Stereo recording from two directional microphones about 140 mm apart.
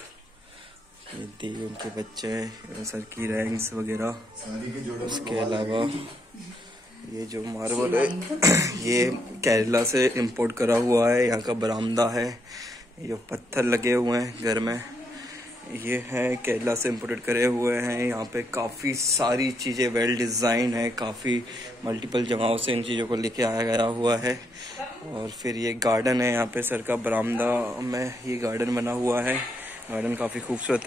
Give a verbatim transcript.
ये उनके बच्चे, सर की रैंक्स वगैरह। उसके अलावा ये जो मार्बल है ये केरला से इंपोर्ट करा हुआ है। यहाँ का बरामदा है, ये पत्थर लगे हुए हैं घर में, ये है केरला से इंपोर्टेड करे हुए हैं। यहाँ पे काफ़ी सारी चीज़ें वेल डिज़ाइन है, काफ़ी मल्टीपल जगहों से इन चीज़ों को लेके आया गया हुआ है। और फिर ये गार्डन है यहाँ पे, सर का बरामदा में ये गार्डन बना हुआ है। गार्डन काफ़ी खूबसूरत है।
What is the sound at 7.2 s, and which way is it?
Speech, 25° right (ahead or behind).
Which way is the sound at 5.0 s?
30° right (ahead or behind).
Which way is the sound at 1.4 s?
35° right (ahead or behind).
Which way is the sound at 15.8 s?
15° right (ahead or behind).